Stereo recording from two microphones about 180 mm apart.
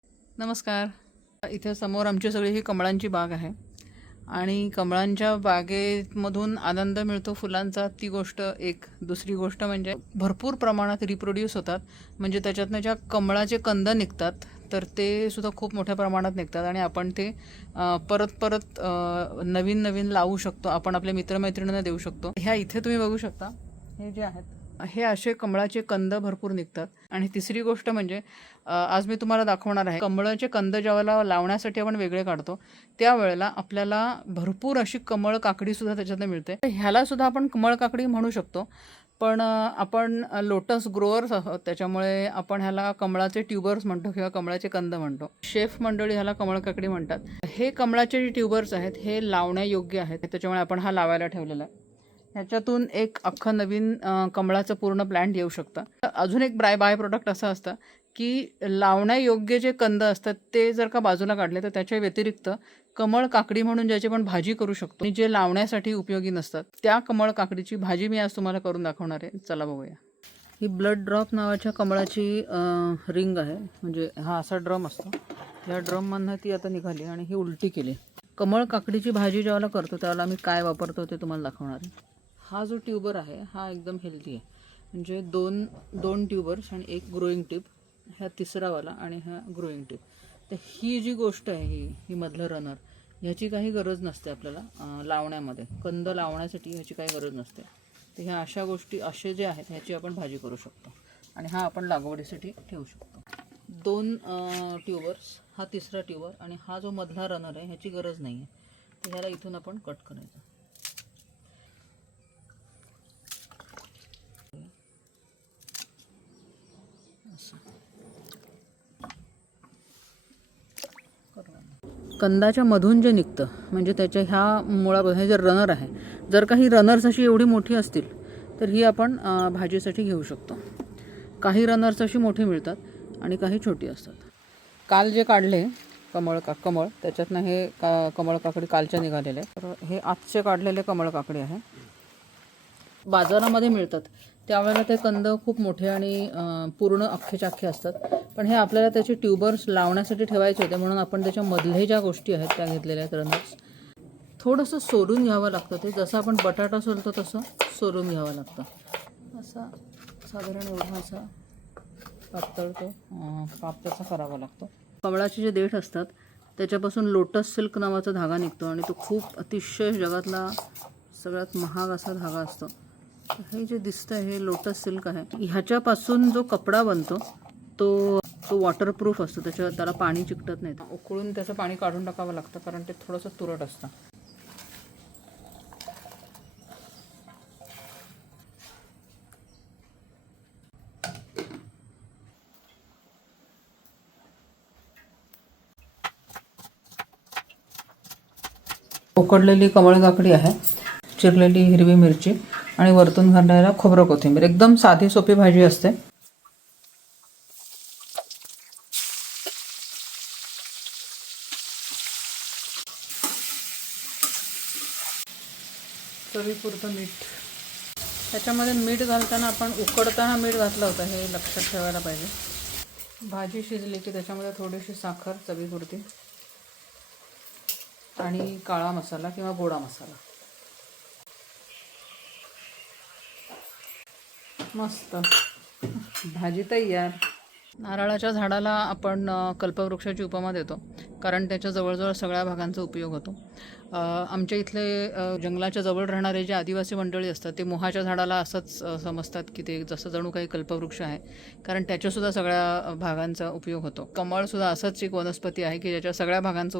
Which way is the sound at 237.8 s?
5° left (ahead or behind).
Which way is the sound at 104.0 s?
40° right (ahead or behind).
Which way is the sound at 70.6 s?
15° right (ahead or behind).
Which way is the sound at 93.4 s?
40° right (ahead or behind).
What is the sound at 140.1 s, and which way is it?
Speech, 15° right (ahead or behind).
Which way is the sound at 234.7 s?
15° left (ahead or behind).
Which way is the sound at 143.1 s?
25° right (ahead or behind).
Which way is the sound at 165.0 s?
5° right (ahead or behind).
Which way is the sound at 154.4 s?
25° right (ahead or behind).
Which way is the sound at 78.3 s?
10° right (ahead or behind).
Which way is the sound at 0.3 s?
5° left (ahead or behind).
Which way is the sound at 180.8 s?
10° left (ahead or behind).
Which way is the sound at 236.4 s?
5° left (ahead or behind).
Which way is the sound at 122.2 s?
15° right (ahead or behind).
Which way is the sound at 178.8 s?
5° right (ahead or behind).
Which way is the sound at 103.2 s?
5° left (ahead or behind).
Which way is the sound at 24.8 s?
10° left (ahead or behind).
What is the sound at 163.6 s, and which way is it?
Speech, 25° right (ahead or behind).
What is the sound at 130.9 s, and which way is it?
A man's voice, 10° left (ahead or behind).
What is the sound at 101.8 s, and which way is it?
Speech, 65° right (ahead or behind).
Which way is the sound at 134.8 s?
25° right (ahead or behind).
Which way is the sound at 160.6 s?
Centre (ahead or behind).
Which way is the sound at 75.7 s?
5° right (ahead or behind).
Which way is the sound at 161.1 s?
20° right (ahead or behind).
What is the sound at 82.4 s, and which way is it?
Speech, 40° right (ahead or behind).